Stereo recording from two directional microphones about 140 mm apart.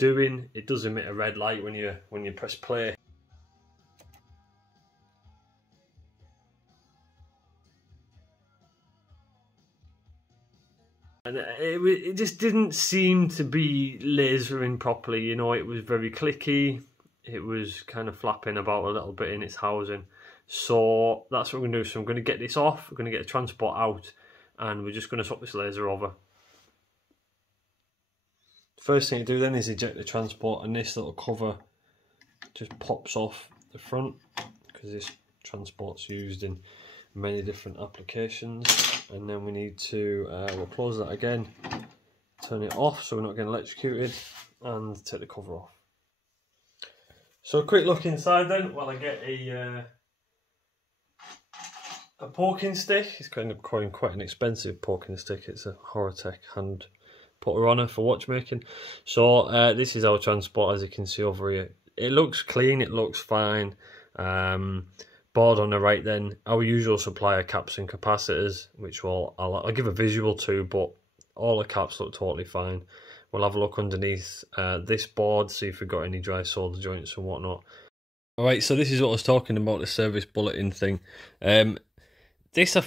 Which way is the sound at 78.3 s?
Centre (ahead or behind).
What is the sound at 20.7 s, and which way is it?
Speech, 15° right (ahead or behind).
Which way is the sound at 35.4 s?
45° right (ahead or behind).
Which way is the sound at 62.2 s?
35° right (ahead or behind).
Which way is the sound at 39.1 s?
30° right (ahead or behind).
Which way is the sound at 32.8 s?
45° right (ahead or behind).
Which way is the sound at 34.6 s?
45° right (ahead or behind).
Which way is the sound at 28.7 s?
35° right (ahead or behind).